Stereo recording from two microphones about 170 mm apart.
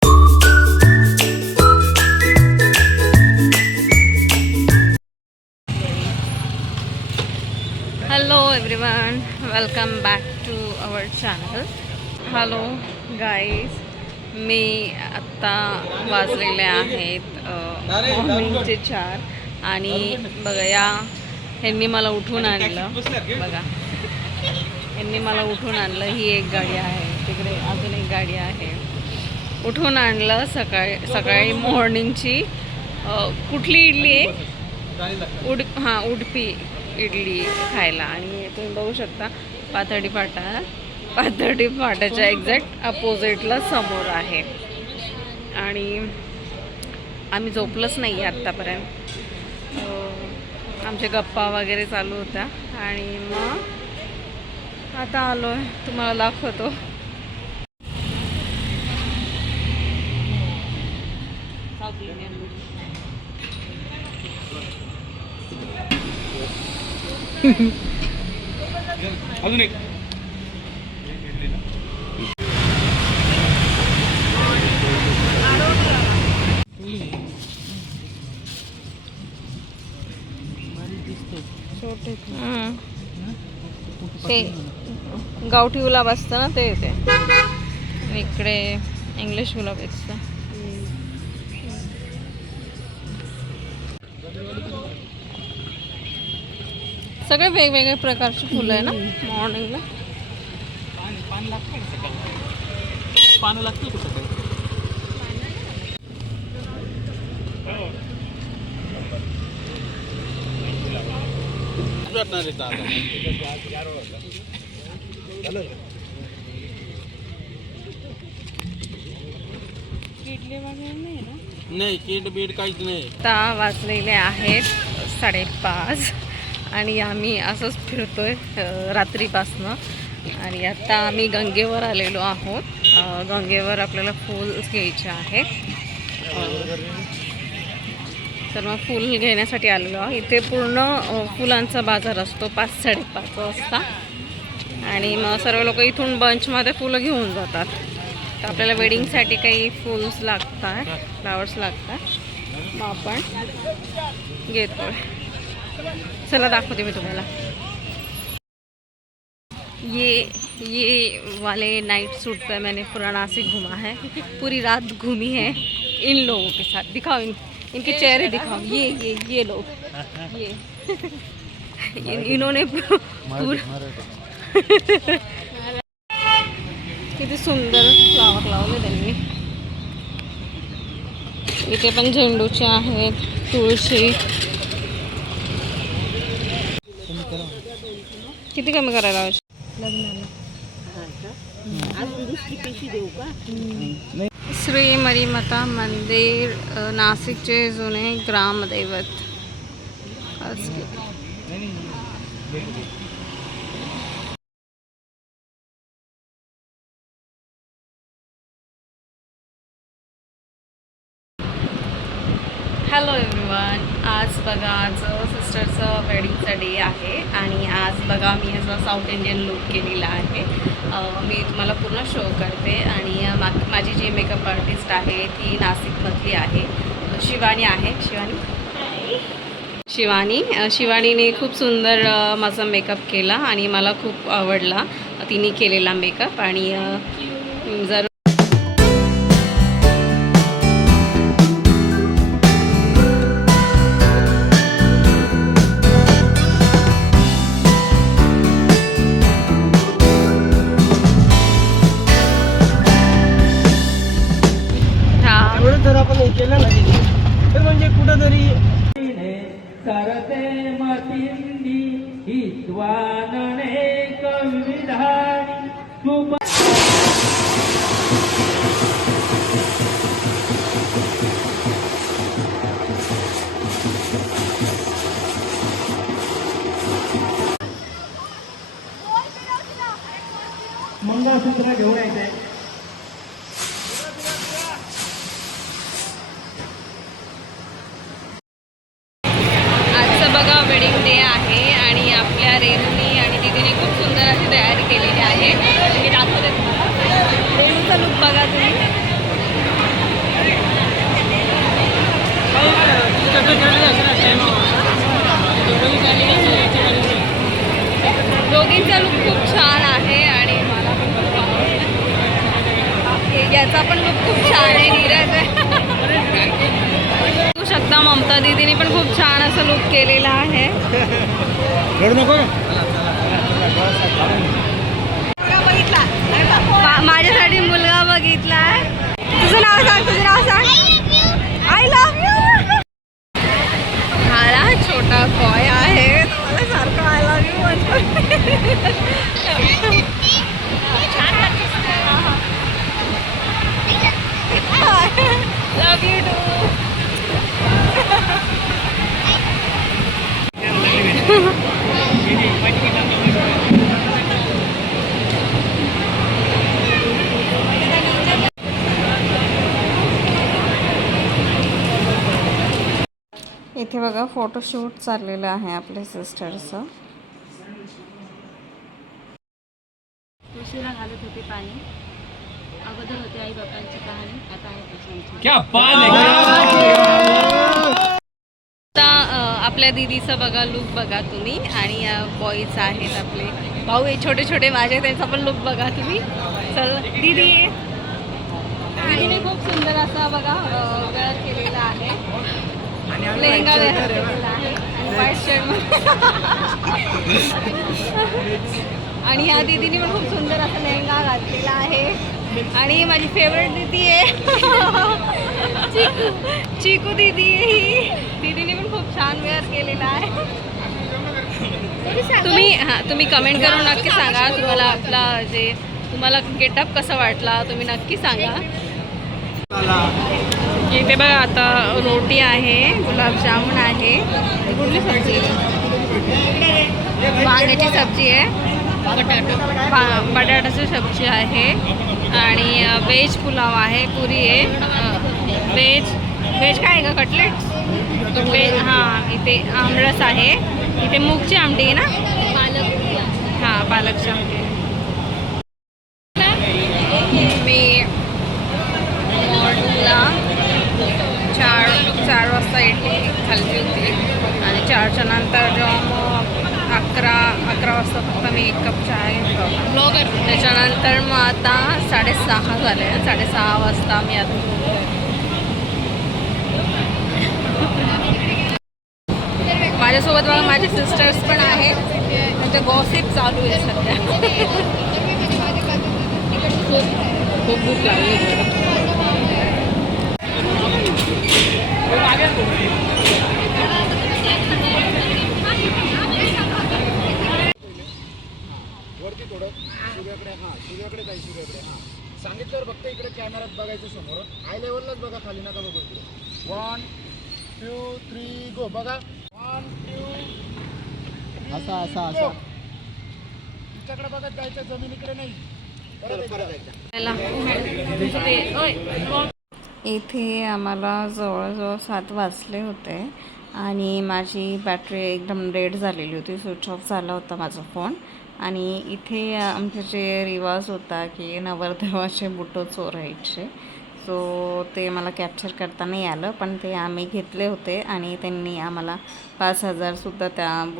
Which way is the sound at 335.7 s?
Centre (ahead or behind).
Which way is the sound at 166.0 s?
10° right (ahead or behind).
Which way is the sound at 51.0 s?
5° left (ahead or behind).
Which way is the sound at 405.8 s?
10° right (ahead or behind).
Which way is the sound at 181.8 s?
30° left (ahead or behind).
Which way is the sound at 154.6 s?
10° left (ahead or behind).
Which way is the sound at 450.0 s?
20° left (ahead or behind).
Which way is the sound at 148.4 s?
5° left (ahead or behind).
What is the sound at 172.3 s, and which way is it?
Speech, 15° left (ahead or behind).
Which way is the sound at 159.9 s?
10° left (ahead or behind).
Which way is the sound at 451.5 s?
5° left (ahead or behind).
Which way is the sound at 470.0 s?
5° left (ahead or behind).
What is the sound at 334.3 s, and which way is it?
Vehicle, centre (ahead or behind).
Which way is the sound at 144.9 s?
5° left (ahead or behind).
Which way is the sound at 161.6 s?
5° left (ahead or behind).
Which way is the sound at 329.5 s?
10° left (ahead or behind).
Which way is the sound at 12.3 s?
10° left (ahead or behind).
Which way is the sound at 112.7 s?
5° left (ahead or behind).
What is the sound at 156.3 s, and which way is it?
Speech, 10° left (ahead or behind).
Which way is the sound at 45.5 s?
10° left (ahead or behind).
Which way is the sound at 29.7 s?
10° left (ahead or behind).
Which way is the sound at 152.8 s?
10° left (ahead or behind).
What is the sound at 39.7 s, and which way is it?
Speech, 5° right (ahead or behind).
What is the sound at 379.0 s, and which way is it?
Speech, 5° left (ahead or behind).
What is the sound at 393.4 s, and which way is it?
A woman's voice, 20° right (ahead or behind).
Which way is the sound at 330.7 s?
40° left (ahead or behind).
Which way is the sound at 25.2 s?
10° right (ahead or behind).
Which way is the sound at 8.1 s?
10° left (ahead or behind).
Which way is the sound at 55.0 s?
15° left (ahead or behind).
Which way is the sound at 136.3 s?
10° left (ahead or behind).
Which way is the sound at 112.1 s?
35° left (ahead or behind).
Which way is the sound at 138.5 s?
10° left (ahead or behind).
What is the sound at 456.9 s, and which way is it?
Vehicle, 5° left (ahead or behind).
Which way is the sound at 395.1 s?
20° right (ahead or behind).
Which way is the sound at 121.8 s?
35° left (ahead or behind).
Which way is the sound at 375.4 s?
50° left (ahead or behind).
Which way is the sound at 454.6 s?
10° left (ahead or behind).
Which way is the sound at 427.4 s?
20° left (ahead or behind).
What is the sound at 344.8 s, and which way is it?
Music, 15° right (ahead or behind).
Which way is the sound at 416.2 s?
Centre (ahead or behind).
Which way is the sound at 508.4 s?
20° right (ahead or behind).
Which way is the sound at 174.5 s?
10° left (ahead or behind).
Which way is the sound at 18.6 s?
15° left (ahead or behind).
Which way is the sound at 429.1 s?
65° left (ahead or behind).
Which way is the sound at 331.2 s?
15° left (ahead or behind).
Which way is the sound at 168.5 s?
25° right (ahead or behind).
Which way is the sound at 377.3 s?
30° left (ahead or behind).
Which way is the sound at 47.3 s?
10° left (ahead or behind).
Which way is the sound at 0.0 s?
Centre (ahead or behind).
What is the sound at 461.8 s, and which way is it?
Speech, 5° left (ahead or behind).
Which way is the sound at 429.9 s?
5° left (ahead or behind).